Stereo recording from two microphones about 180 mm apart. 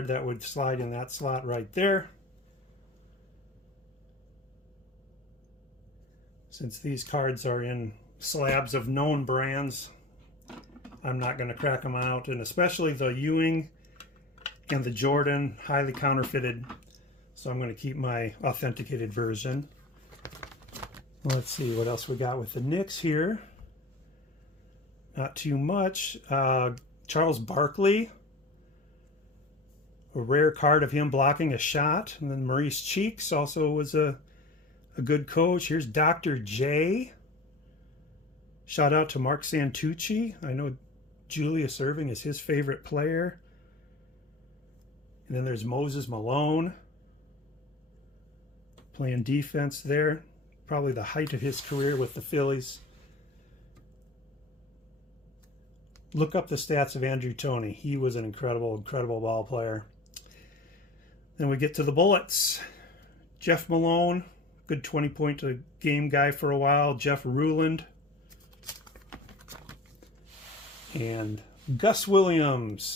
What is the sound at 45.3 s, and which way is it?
Speech, 40° left (ahead or behind).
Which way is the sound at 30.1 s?
40° left (ahead or behind).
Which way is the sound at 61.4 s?
50° left (ahead or behind).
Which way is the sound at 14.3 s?
40° left (ahead or behind).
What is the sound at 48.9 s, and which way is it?
Speech, 50° left (ahead or behind).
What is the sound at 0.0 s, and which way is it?
Speech, 40° left (ahead or behind).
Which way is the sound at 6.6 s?
45° left (ahead or behind).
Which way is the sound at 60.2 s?
45° left (ahead or behind).